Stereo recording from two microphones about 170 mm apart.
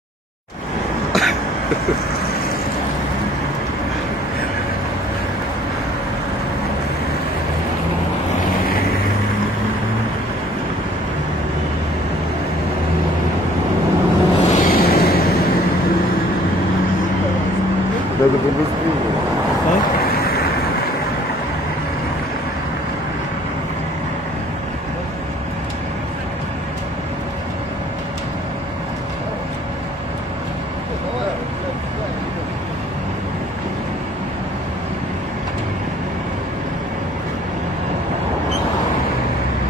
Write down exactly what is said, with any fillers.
Надо побыстрее. А?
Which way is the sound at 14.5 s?
55° left (ahead or behind).